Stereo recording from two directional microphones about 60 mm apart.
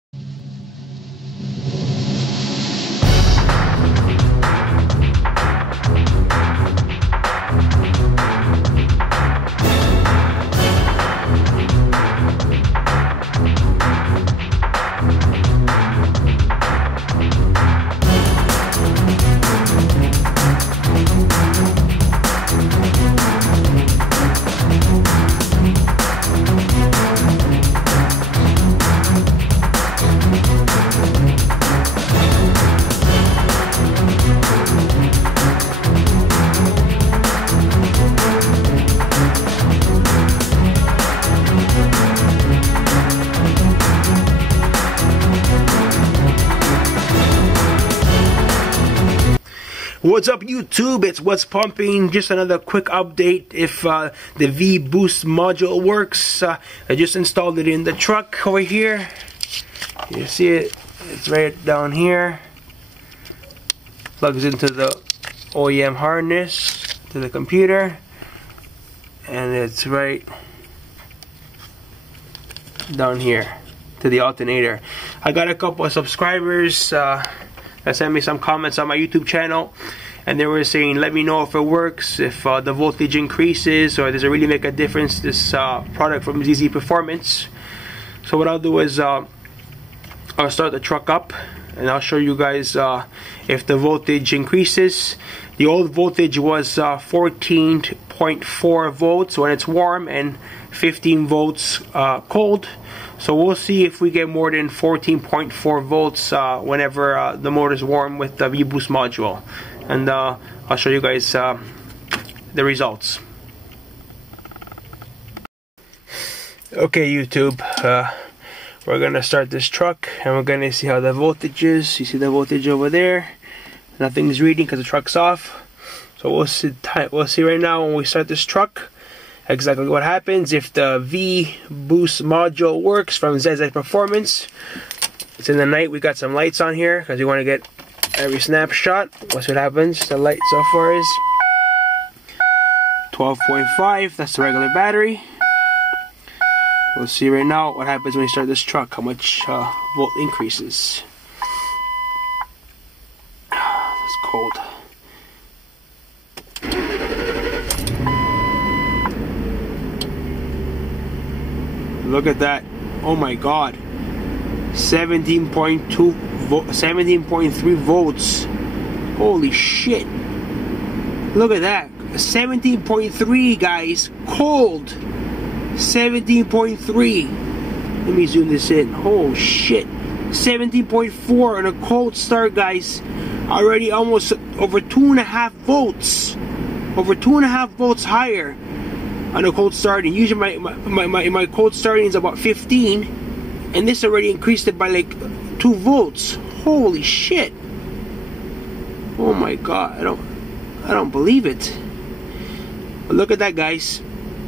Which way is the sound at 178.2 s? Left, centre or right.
Right.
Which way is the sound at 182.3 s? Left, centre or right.
Right.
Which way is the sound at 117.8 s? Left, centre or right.
Centre.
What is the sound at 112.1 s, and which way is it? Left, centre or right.
Door, centre.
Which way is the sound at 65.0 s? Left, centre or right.
Centre.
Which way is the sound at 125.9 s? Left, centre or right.
Centre.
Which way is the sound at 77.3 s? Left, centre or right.
Centre.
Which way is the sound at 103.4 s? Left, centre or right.
Right.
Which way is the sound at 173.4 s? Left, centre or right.
Right.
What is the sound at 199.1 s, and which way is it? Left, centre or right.
Speech, right.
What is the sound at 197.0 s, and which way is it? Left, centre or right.
Speech, centre.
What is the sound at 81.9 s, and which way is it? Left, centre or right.
Speech, centre.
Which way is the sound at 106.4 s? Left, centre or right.
Centre.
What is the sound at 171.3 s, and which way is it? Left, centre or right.
Speech, right.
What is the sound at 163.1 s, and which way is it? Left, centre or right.
Speech, right.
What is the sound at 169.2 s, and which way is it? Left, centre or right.
Speech, right.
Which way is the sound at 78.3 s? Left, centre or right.
Right.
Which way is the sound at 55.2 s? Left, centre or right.
Centre.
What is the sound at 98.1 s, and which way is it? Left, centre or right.
Speech, centre.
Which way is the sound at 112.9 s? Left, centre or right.
Right.